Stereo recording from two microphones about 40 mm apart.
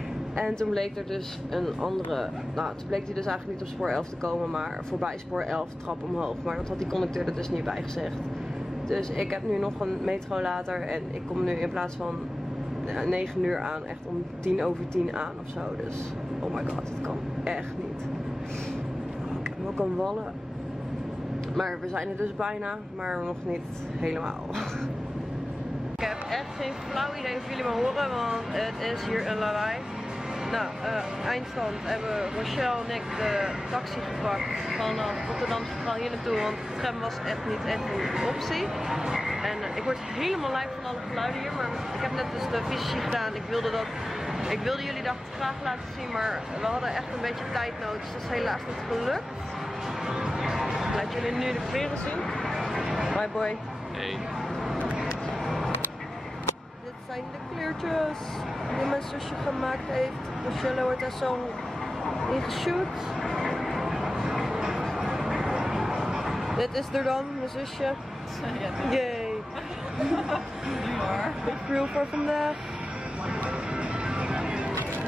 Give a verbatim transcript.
En toen bleek er dus een andere, nou toen bleek hij dus eigenlijk niet op spoor elf te komen, maar voorbij spoor elf, trap omhoog. Maar dat had die conducteur er dus niet bij gezegd. Dus ik heb nu nog een metro later en ik kom nu in plaats van ja, negen uur aan, echt om tien over tien aan of zo. Dus oh my god, het kan echt niet. Oh, ik heb hem ook aan wallen. Maar we zijn er dus bijna, maar nog niet helemaal. Ik heb echt geen flauw idee of jullie me horen, want het is hier een lawaai. Nou, uh, eindstand hebben Rochelle en ik de taxi gepakt vanaf Rotterdam Centraal hier naartoe, want het tram was echt niet echt een optie. En uh, ik word helemaal lijp van alle geluiden hier, maar ik heb net dus de visie gedaan. Ik wilde, dat, ik wilde jullie dat graag laten zien, maar we hadden echt een beetje tijdnood, dus dat is helaas niet gelukt. Ik laat jullie nu de kleren zien. Bye boy. Hey. Dit zijn de kleertjes die mijn zusje gemaakt heeft. Rochelle wordt er zo ingeshoot. Dit is er dan, mijn zusje. Yay. De crew voor vandaag.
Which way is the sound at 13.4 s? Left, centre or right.
Centre.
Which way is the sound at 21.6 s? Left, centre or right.
Centre.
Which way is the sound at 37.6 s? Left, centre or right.
Centre.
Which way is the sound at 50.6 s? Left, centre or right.
Centre.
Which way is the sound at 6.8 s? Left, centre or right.
Centre.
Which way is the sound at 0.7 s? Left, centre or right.
Centre.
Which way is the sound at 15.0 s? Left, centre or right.
Centre.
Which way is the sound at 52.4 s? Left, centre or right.
Centre.